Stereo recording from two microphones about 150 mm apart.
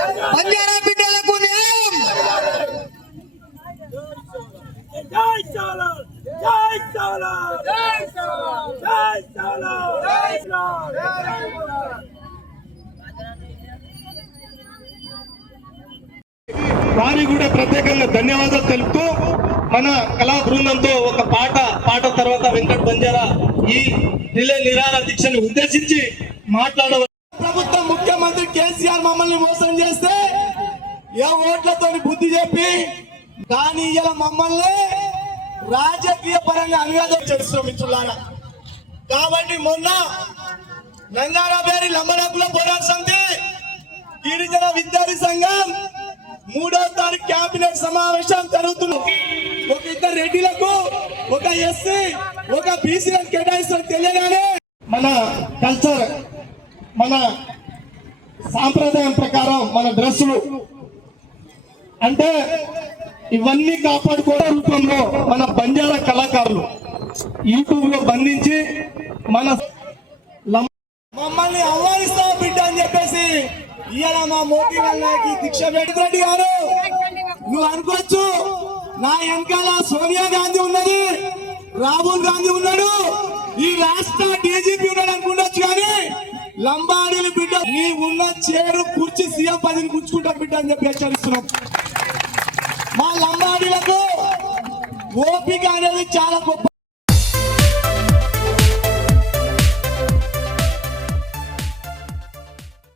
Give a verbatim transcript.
బంజారా బిడ్డలకు న్యాయం. జై సోలార్, జై సోలార్, జై సోలార్, జై సోలార్, జై సోలార్. వారికి కూడా ప్రత్యేకంగా ధన్యవాదాలు తెలుపుతూ మన కళా బృందంతో ఒక పాట పాట తర్వాత వెంకట్ బంజారా ఈ రిలే నిరాహార దీక్షను ఉద్దేశించి మాట్లాడవచ్చు. ప్రభుత్వం ముఖ్యమంత్రి కేసీఆర్ మమ్మల్ని మోసం చేస్తే ఏ ఓట్లతో బుద్ధి చెప్పి కానీ ఇలా మమ్మల్ని రాజకీయ పరంగా అనువాదం చేస్తున్నాం మిత్రులారా. కాబట్టి మొన్న నంగారాబేరి లంబడాకుల పోరాట సమితి గిరిజన విద్యార్థి సంఘం మూడో తారీఖు కేబినెట్ సమావేశం జరుగుతుంది. ఒక ఇద్దరు రెడ్డిలకు, ఒక ఎస్సీ, ఒక బీసీలకు కేటాయిస్తున్న తెలియగానే మన కల్చర్, మన సాంప్రదాయం ప్రకారం మన డ్రెస్సులు అంటే ఇవన్నీ కాపాడుకోవడం రూపంలో మన బంజారా కళాకారులు యూట్యూబ్ లో బంధించి మన మమ్మల్ని ఆహ్వానిస్తాం బిడ్డ అని చెప్పేసి ఇవాళ మా మోదీ వాళ్ళకి దీక్ష రెడ్డి గారు నువ్వు అనుకోవచ్చు నా వెనకాల సోనియా గాంధీ ఉన్నది, రాహుల్ గాంధీ ఉన్నాడు, ఈ రాష్ట్ర డీజీపీ ఉన్నాడు అనుకుంటొచ్చు. కానీ లంబాడీలు బిడ్డ నీ ఉన్న చేరు కుర్చీ సీఎం పదిని కూర్చుకుంటా బిడ్డ అని చెప్పి హెచ్చరిస్తున్నాం. మా లంబాడీలకు ఓపిక అనేది చాలా గొప్ప.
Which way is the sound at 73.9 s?
65° right (ahead or behind).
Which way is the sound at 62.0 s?
10° left (ahead or behind).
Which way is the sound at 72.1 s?
60° right (ahead or behind).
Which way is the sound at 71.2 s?
60° right (ahead or behind).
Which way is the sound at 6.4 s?
20° left (ahead or behind).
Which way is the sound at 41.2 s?
55° right (ahead or behind).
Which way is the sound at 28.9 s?
60° right (ahead or behind).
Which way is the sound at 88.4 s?
55° right (ahead or behind).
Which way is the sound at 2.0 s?
30° right (ahead or behind).